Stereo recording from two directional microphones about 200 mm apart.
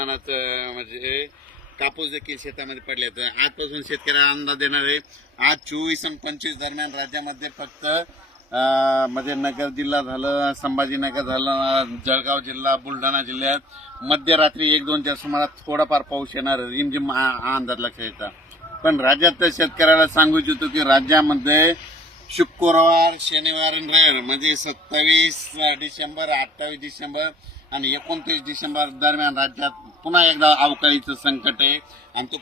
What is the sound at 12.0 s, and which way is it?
A man's voice, 40° right (ahead or behind).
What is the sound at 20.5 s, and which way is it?
Speech, 20° right (ahead or behind).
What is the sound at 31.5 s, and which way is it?
Speech, 40° right (ahead or behind).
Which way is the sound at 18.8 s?
15° left (ahead or behind).